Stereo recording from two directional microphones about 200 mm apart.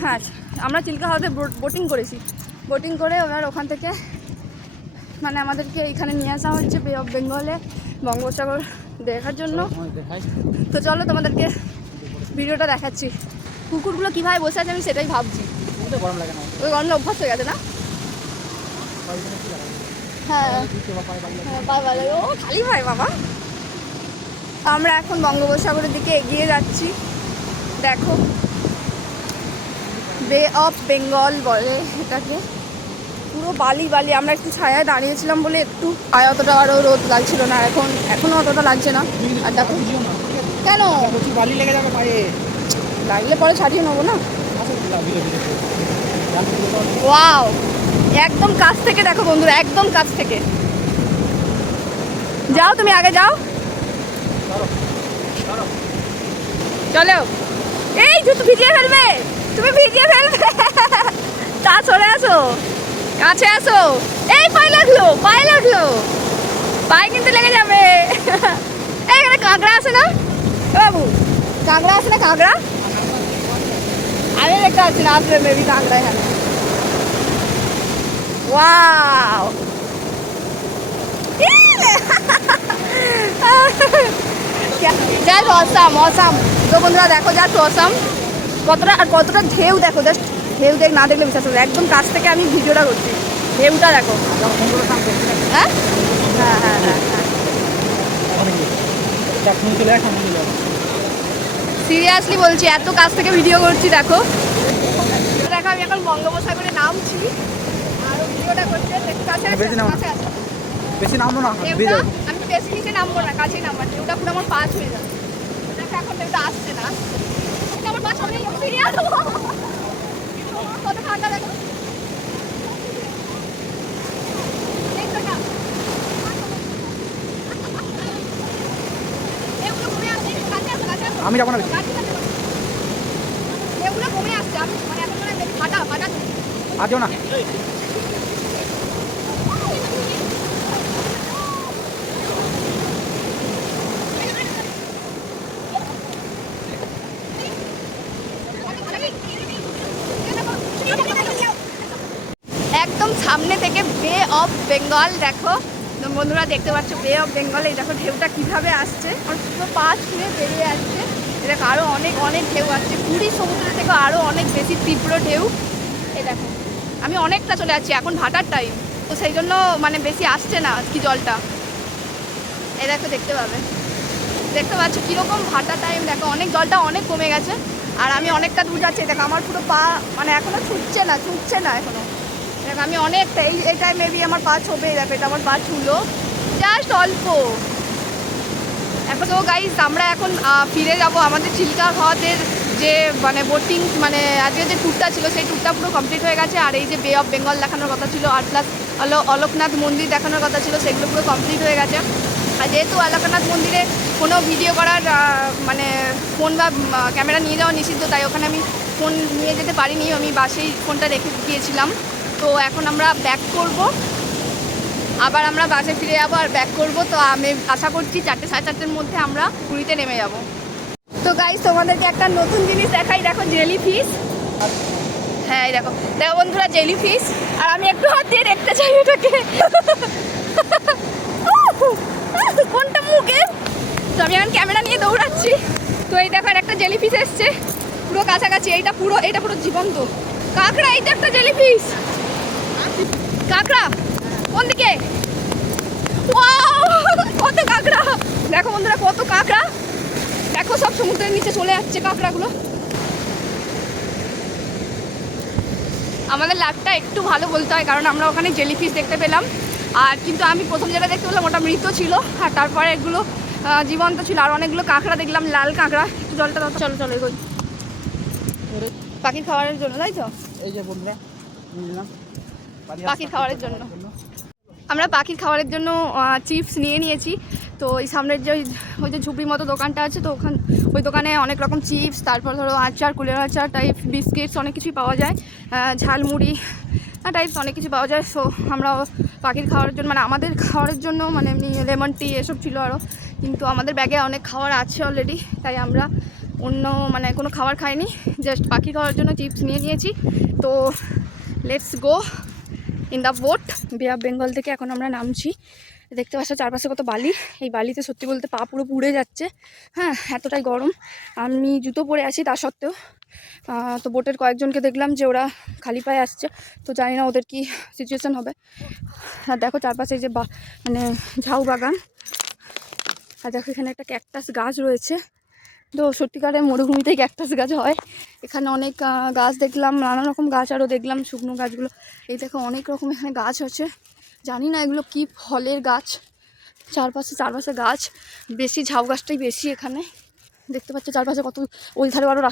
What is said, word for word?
হ্যাঁ, আমরা চিল্কা হ্রদে বোটিং করেছি। বোটিং করে ওনার ওখান থেকে মানে আমাদেরকে এখানে নিয়ে আসা হচ্ছে বে অফ বেঙ্গলে বঙ্গোপসাগর দেখার জন্য। তো চলো তোমাদেরকে ভিডিওটা দেখাচ্ছি। কুকুরগুলো কীভাবে বসে আছে আমি সেটাই ভাবছি। গরম লাগে না, ওই গরমটা অভ্যাস হয়ে গেছে না? হ্যাঁ পায়ে ভালো, ও খালি ভাই বাবা। আমরা এখন বঙ্গোপসাগরের দিকে এগিয়ে যাচ্ছি। দেখো বে অফ বেঙ্গল বলে এটাকে, পুরো বালি বালি। আমরা একটু ছায়ায় দাঁড়িয়েছিলাম বলে একটু ছায়া অতটা আরও রোদ লাগছিল না, এখন এখনও অতটা লাগছে না। আর দেখো কেন বালি লেগে যাবে পায়ে, লাগলে পরে ছাড়িয়ে নেবো না। ওয়াও, একদম কাছ থেকে দেখো বন্ধুরা, একদম কাছ থেকে। যাও তুমি আগে যাও, চলো। এই জুতো ভিজিয়ে ফেলবে, তুমি ভিজিয়ে ফেলবে। তা চলে আসো, কাছে আসো। এই পায়ে লাগলো, পায়ে লাগলো, পায়ে কিন্তু লেগে যাবে। এখানে কাঁকড়া আছে না বাবু? কাঁকড়া আছে না? কাঁকড়া আমি দেখতে পাচ্ছি না, আসবে মেবি কাঁকড়া এখানে। Wow, just awesome awesome. তো বন্ধুরা দেখো জাস্ট অসাম, কতটা আর কতটা ঢেউ দেখো। জাস্ট ঢেউ দেখ, না দেখলে বিশ্বাস হবে। একদম কাছ থেকে আমি ভিডিওটা করছি, ঢেউটা দেখো। হ্যাঁ হ্যাঁ হ্যাঁ হ্যাঁ সিরিয়াসলি বলছি, এত কাছ থেকে ভিডিও করছি। দেখো দেখো আমি এখন বঙ্গোপসাগরে নামছি আর ভিডিওটা করছি। কাছে কাছে আছে, বেশি নামবো না আমি, বেশি নিচে নামবো না, কাছেই নামবো। ঢেউটা পুরো আমার পাঁচ হয়ে যাবে। দেখো এখন ঢেউটা আসছে না, আমার পাঁচ হয়ে যাবে। সিরিয়াস কত ঠান্ডা দেখো। আমি যাবো না, এগুলো কমে আসছে। আমি মানে এখন মানে ফাটা ফাটা আজও না। একদম সামনে থেকে বে অফ বেঙ্গল দেখো বন্ধুরা, দেখতে পাচ্ছ বে অফ বেঙ্গল। এই দেখো ঢেউটা কীভাবে আসছে, আর পুরো পা ছুঁয়ে বেরিয়ে আসছে। দেখো আরও অনেক অনেক ঢেউ আসছে, পুরী সমুদ্র থেকে আরও অনেক বেশি তীব্র ঢেউ। এই দেখো আমি অনেকটা চলে যাচ্ছি, এখন ভাটার টাইম তো সেই জন্য মানে বেশি আসছে না কি জলটা। এই দেখো দেখতে পাবে, দেখতে পাচ্ছ কীরকম ভাটা টাইম। দেখো অনেক জলটা অনেক কমে গেছে আর আমি অনেকটা দূর যাচ্ছি। দেখো আমার পুরো পা মানে এখনও ছুটছে না ছুটছে না এখনও। দেখো আমি অনেকটা এই এই টাইম মেবি আমার পা ছবে। দেখো এটা আমার পা ছুলো জাস্ট অল্প। এখন তো গাইস আমরা এখন ফিরে যাব আমাদের চিল্কা হ্রদের যে মানে বোটিং মানে আজকে যে ট্যুরটা ছিল সেই ট্যুরটা পুরো কমপ্লিট হয়ে গেছে। আর এই যে বে অফ বেঙ্গল দেখানোর কথা ছিল আর প্লাস হলো অলকনাথ মন্দির দেখানোর কথা ছিল সেগুলো পুরো কমপ্লিট হয়ে গেছে। আর যেহেতু অলকনাথ মন্দিরে কোনো ভিডিও করার মানে ফোন বা ক্যামেরা নিয়ে যাওয়া নিষিদ্ধ, তাই ওখানে আমি ফোন নিয়ে যেতে পারিনি, আমি বাসেই ফোনটা রেখে গিয়েছিলাম। তো এখন আমরা ব্যাক করব, আবার আমরা বাসে ফিরে যাবো আর ব্যাক করব। তো আমি আশা করছি চারটে সাড়ে চারটের মধ্যে আমরা পুরীতে নেমে যাব। তো গাইস তোমাদেরকে একটা নতুন জিনিস দেখাই, দেখো জেলি ফিশ। হ্যাঁ দেখো দেখো বন্ধুরা জেলি ফিশ। আর আমি একটু হাত দিয়ে দেখতে চাই ওটাকে কোনটা মুখে। তো আমি এখন ক্যামেরা নিয়ে দৌড়াচ্ছি। তো এই দেখো একটা জেলি ফিশ এসছে পুরো কাছাকাছি। এইটা পুরো এটা পুরো জীবন্ত কাঁকড়া। এইটা একটা জেলি ফিশ কাঁকড়া। কোন দিকে? কত কাঁকড়া দেখো বন্ধুরা, কত কাঁকড়া দেখো, সব সমুদ্রের নিচে চলে যাচ্ছে কাঁকড়াগুলো। আমাদের লাভটা একটু ভালো বলতে হয় কারণ আমরা ওখানে জেলি ফিশ দেখতে পেলাম। আর কিন্তু আমি প্রথম যেটা দেখতে পেলাম ওটা মৃত ছিল আর তারপরে এগুলো জীবন্ত ছিল। আর অনেকগুলো কাঁকড়া দেখলাম, লাল কাঁকড়া। একটু জলটা দাও, চলো চলো এগোই পাখির খাবারের জন্য, তাই তো? এই যে বন্ধুরা পাখির খাবারের জন্য আমরা পাখির খাবারের জন্য চিপস নিয়ে নিয়েছি। তো এই সামনের যে ওই যে ঝুপড়ির মতো দোকানটা আছে, তো ওখান ওই দোকানে অনেক রকম চিপস, তারপর ধরো আচার, কুলের আচার টাইপ, বিস্কিটস অনেক কিছুই পাওয়া যায়, ঝালমুড়ি টাইপস অনেক কিছু পাওয়া যায়। সো আমরা পাখির খাওয়ার জন্য মানে আমাদের খাওয়ারের জন্য মানে এমনি লেমন টি এসব ছিল আরও, কিন্তু আমাদের ব্যাগে অনেক খাবার আছে অলরেডি, তাই আমরা অন্য মানে কোনো খাবার খাইনি, জাস্ট পাখি খাওয়ার জন্য চিপস নিয়ে নিয়েছি। তো let's go in the boat. বে অফ বেঙ্গল থেকে এখন আমরা নামছি। দেখতে পাচ্ছ চারপাশে কত বালি। এই বালিতে সত্যি বলতে পা পুরো পুড়ে যাচ্ছে, হ্যাঁ এতটাই গরম। আমি জুতো পরে আছি তা সত্ত্বেও। তো বোটের কয়েকজনকে দেখলাম যে ওরা খালি পায়ে আসছে, তো জানি না ওদের কি সিচুয়েশান হবে। আর দেখো চারপাশে যে বা মানে ঝাউ বাগান, আর দেখো এখানে একটা ক্যাকটাস গাছ রয়েছে। তো সত্যিকারের মরুভূমিতেই ক্যাকটাস গাছ হয়। এখানে অনেক গাছ দেখলাম, নানা রকম গাছ আরও দেখলাম, শুকনো গাছগুলো। এই দেখো অনেক রকম এখানে গাছ আছে, জানি না এগুলো কি ফলের গাছ। চারপাশে চারপাশে গাছ, বেশি ঝাউ গাছটাই বেশি এখানে। দেখতে পাচ্ছ চারপাশে কত, ওই ধারে আরও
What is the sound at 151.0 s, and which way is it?
Vehicle, 35° right (ahead or behind).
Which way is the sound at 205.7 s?
Centre (ahead or behind).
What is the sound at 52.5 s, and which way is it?
Speech, 10° right (ahead or behind).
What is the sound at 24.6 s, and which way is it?
Speech, 15° left (ahead or behind).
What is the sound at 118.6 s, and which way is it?
Speech, 5° left (ahead or behind).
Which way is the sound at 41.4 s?
35° right (ahead or behind).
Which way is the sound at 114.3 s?
Centre (ahead or behind).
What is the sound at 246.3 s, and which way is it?
Sheep, 5° right (ahead or behind).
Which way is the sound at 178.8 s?
10° right (ahead or behind).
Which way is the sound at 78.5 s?
10° right (ahead or behind).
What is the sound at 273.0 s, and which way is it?
Speech, centre (ahead or behind).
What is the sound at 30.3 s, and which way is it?
Speech, 10° right (ahead or behind).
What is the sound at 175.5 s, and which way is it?
Speech, centre (ahead or behind).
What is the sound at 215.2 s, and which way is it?
Speech, centre (ahead or behind).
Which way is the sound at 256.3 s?
Centre (ahead or behind).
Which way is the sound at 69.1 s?
5° right (ahead or behind).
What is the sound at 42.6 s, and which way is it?
Speech, 20° right (ahead or behind).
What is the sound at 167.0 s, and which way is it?
Speech, 5° right (ahead or behind).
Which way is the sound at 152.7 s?
Centre (ahead or behind).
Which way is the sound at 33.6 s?
10° right (ahead or behind).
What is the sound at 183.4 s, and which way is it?
Speech, 15° right (ahead or behind).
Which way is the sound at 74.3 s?
10° right (ahead or behind).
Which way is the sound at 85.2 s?
Centre (ahead or behind).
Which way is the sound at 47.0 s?
5° right (ahead or behind).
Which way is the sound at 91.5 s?
10° right (ahead or behind).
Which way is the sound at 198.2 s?
5° left (ahead or behind).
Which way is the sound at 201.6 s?
Centre (ahead or behind).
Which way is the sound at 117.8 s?
5° right (ahead or behind).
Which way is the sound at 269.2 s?
5° left (ahead or behind).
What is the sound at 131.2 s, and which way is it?
Speech, 10° left (ahead or behind).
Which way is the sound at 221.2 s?
15° left (ahead or behind).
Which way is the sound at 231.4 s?
10° right (ahead or behind).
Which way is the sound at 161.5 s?
5° right (ahead or behind).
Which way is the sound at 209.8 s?
Centre (ahead or behind).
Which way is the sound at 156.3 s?
5° right (ahead or behind).